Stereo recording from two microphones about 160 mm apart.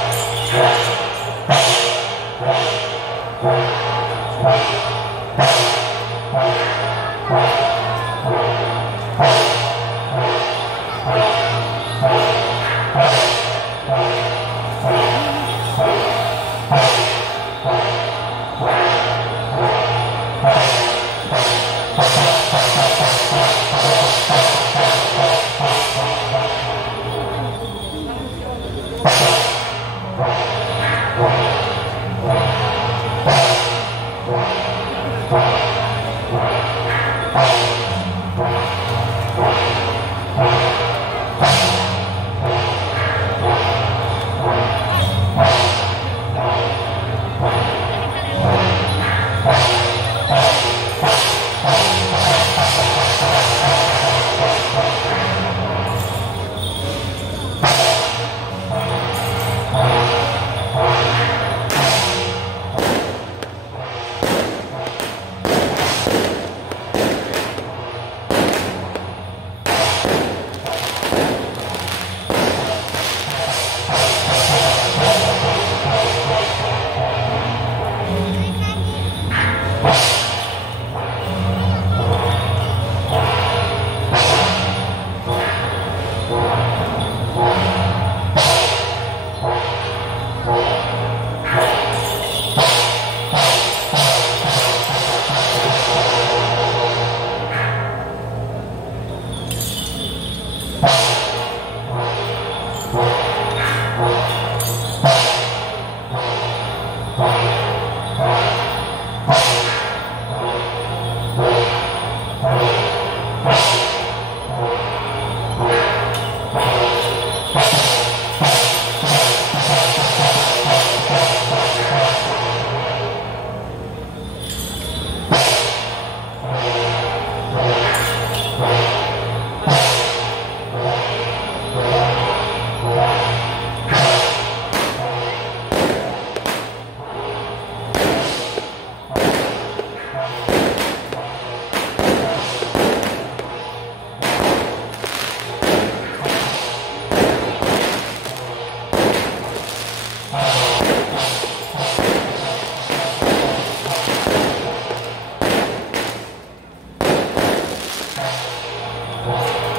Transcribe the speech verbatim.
Wow.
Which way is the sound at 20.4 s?
15° left (ahead or behind).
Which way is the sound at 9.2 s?
20° right (ahead or behind).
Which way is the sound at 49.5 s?
20° right (ahead or behind).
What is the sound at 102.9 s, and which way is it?
Music, 20° right (ahead or behind).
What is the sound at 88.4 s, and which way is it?
Music, 25° right (ahead or behind).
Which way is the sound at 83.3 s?
20° left (ahead or behind).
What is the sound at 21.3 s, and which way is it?
Music, 20° right (ahead or behind).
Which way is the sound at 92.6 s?
30° right (ahead or behind).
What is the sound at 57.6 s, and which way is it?
Music, 20° right (ahead or behind).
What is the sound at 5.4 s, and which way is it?
Music, 20° right (ahead or behind).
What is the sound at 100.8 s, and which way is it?
Music, 20° right (ahead or behind).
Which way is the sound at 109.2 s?
20° right (ahead or behind).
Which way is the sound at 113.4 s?
20° left (ahead or behind).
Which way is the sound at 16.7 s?
15° left (ahead or behind).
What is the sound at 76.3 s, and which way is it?
Music, 20° left (ahead or behind).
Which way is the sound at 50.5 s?
20° right (ahead or behind).